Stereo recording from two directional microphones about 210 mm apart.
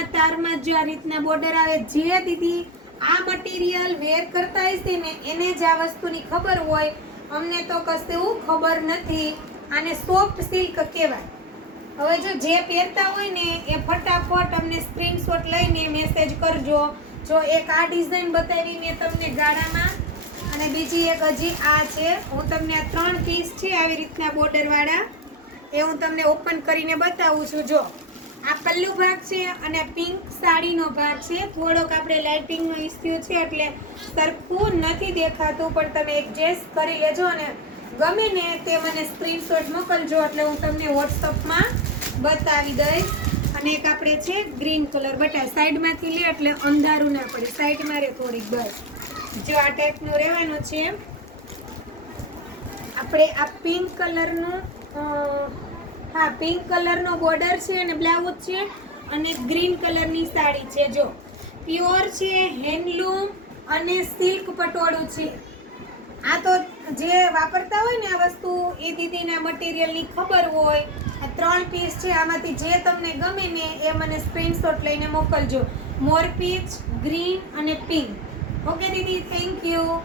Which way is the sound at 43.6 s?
35° right (ahead or behind).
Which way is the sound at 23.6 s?
30° right (ahead or behind).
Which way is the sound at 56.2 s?
15° right (ahead or behind).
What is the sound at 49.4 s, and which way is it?
A woman's voice, 30° right (ahead or behind).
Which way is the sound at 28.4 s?
45° right (ahead or behind).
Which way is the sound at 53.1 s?
20° right (ahead or behind).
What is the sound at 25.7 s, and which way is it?
A woman's voice, 50° right (ahead or behind).